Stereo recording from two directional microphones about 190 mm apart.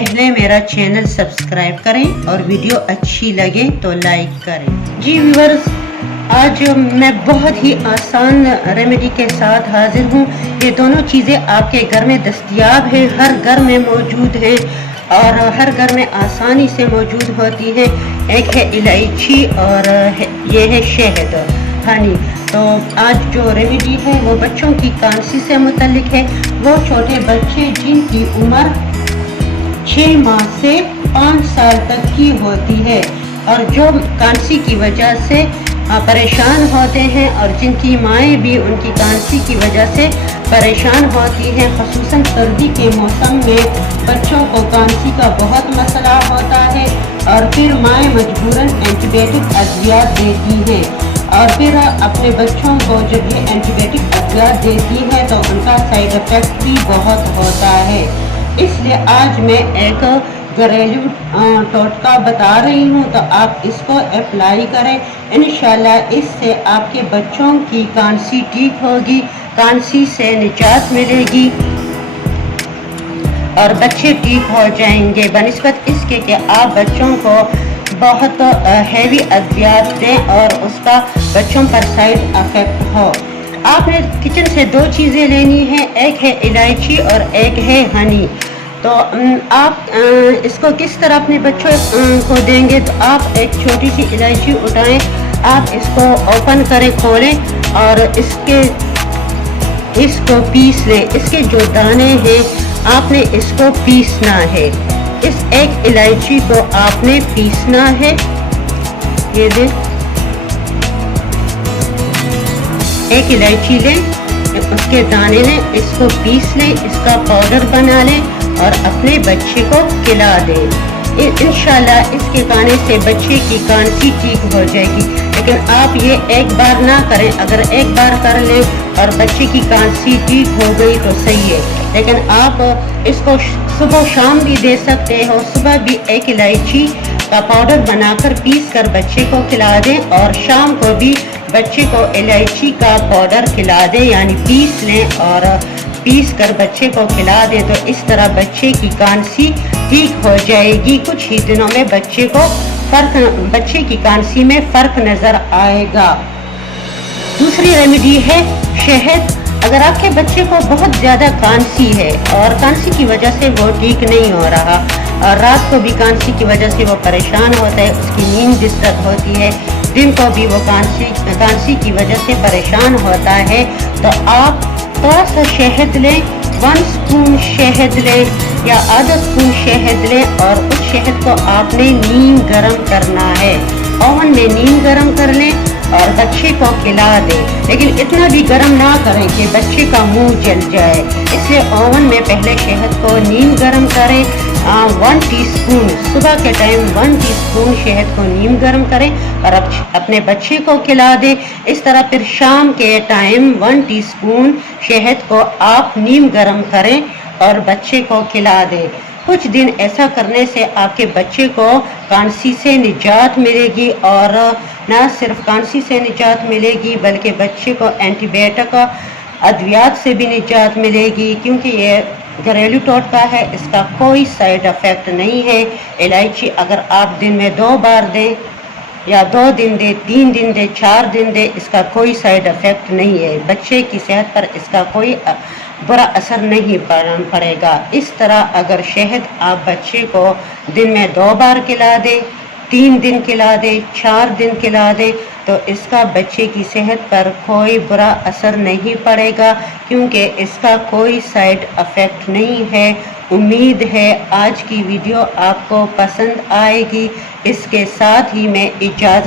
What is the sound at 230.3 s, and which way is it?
A woman's voice, 50° left (ahead or behind).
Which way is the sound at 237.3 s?
55° left (ahead or behind).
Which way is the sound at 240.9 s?
55° left (ahead or behind).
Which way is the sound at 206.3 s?
55° left (ahead or behind).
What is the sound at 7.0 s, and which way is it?
Speech, 55° left (ahead or behind).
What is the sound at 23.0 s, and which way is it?
Speech, 55° left (ahead or behind).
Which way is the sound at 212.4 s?
50° left (ahead or behind).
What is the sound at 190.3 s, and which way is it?
Music, centre (ahead or behind).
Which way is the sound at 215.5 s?
50° left (ahead or behind).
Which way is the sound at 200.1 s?
50° left (ahead or behind).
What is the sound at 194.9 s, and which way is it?
Music, centre (ahead or behind).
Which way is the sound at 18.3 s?
50° left (ahead or behind).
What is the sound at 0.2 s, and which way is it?
Speech, 60° left (ahead or behind).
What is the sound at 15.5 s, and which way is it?
Speech, 50° left (ahead or behind).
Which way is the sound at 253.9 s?
50° left (ahead or behind).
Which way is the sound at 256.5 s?
55° left (ahead or behind).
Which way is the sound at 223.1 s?
50° left (ahead or behind).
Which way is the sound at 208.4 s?
55° left (ahead or behind).